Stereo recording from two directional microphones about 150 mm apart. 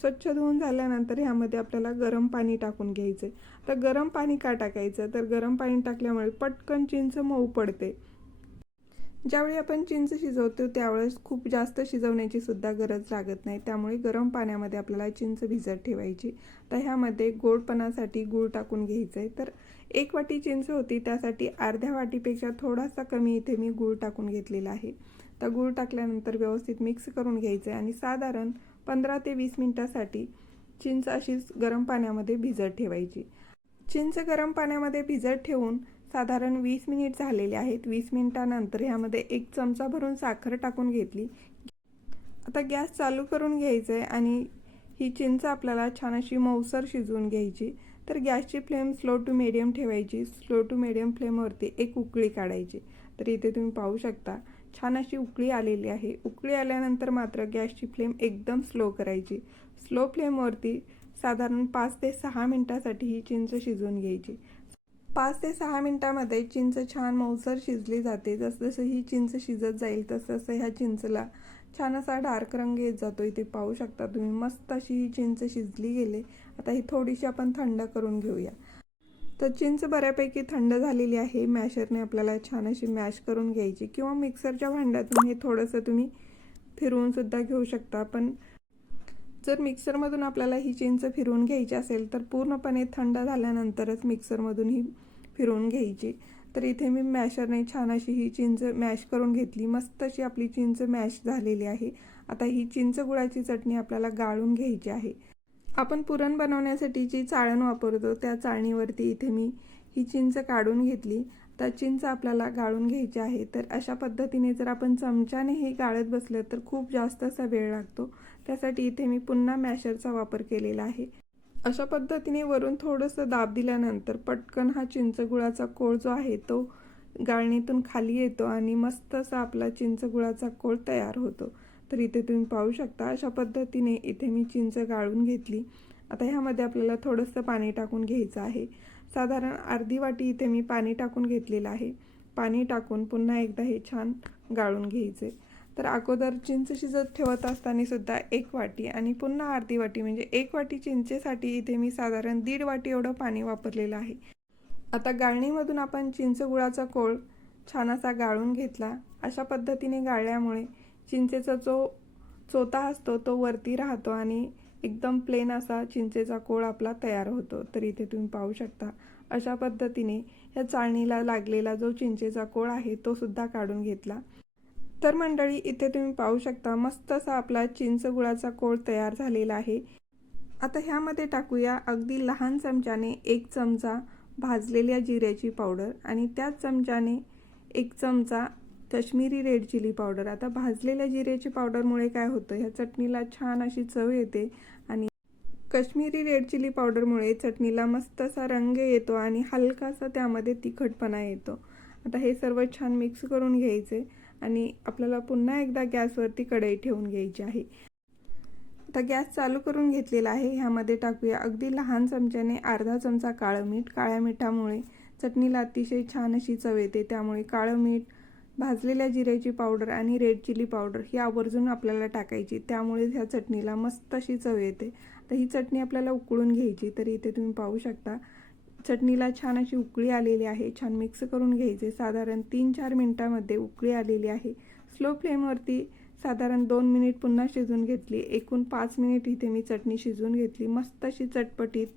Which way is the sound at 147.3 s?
10° left (ahead or behind).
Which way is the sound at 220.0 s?
15° left (ahead or behind).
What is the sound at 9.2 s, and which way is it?
A woman's voice, 25° left (ahead or behind).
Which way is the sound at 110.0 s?
15° left (ahead or behind).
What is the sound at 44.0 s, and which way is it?
A woman's voice, 15° left (ahead or behind).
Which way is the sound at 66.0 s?
25° left (ahead or behind).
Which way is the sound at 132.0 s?
15° left (ahead or behind).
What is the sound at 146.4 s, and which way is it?
A woman's voice, 35° left (ahead or behind).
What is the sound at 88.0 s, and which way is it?
Speech, 15° left (ahead or behind).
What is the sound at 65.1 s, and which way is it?
A woman's voice, 20° left (ahead or behind).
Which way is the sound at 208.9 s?
20° left (ahead or behind).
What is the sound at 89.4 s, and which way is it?
A woman's voice, 20° left (ahead or behind).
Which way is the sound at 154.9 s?
20° left (ahead or behind).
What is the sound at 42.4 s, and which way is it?
A woman's voice, 15° left (ahead or behind).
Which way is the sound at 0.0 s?
15° left (ahead or behind).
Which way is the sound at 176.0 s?
15° left (ahead or behind).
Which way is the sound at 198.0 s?
15° left (ahead or behind).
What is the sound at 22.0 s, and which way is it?
A woman's voice, 15° left (ahead or behind).